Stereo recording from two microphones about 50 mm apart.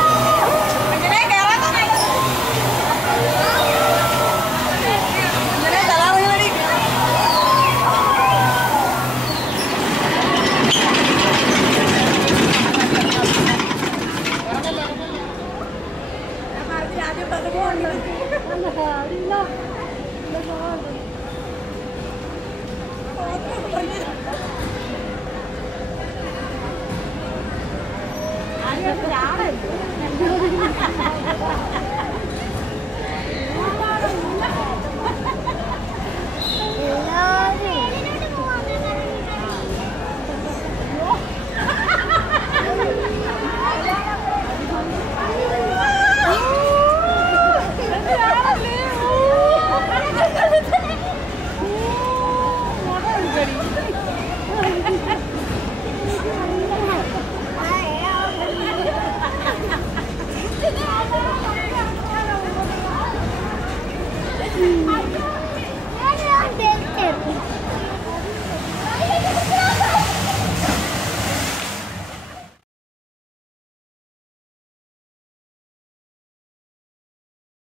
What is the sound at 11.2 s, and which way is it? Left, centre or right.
Vehicle, centre.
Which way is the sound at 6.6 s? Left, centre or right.
Centre.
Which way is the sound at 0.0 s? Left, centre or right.
Centre.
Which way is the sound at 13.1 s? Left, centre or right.
Centre.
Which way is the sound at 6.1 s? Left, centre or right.
Centre.